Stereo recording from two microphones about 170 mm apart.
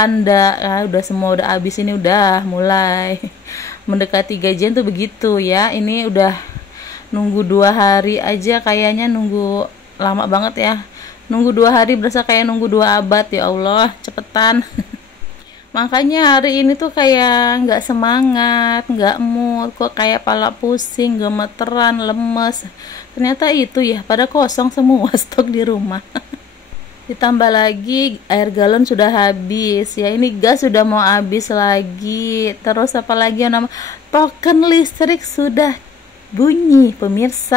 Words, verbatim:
Anda ya, udah semua udah habis, ini udah mulai mendekati gajian tuh begitu ya. Ini udah nunggu dua hari aja kayaknya, nunggu lama banget ya. Nunggu dua hari berasa kayak nunggu dua abad, ya Allah, cepetan. Makanya hari ini tuh kayak nggak semangat, nggak mood, kok kayak pala pusing, gemeteran, lemes. Ternyata itu ya, pada kosong semua stok di rumah. Ditambah lagi air galon sudah habis ya, ini gas sudah mau habis lagi, terus apalagi yang nama token listrik sudah bunyi pemirsa.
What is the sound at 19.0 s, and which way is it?
A woman's voice, 20° left (ahead or behind).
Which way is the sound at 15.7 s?
25° left (ahead or behind).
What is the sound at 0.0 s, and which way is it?
Speech, 20° left (ahead or behind).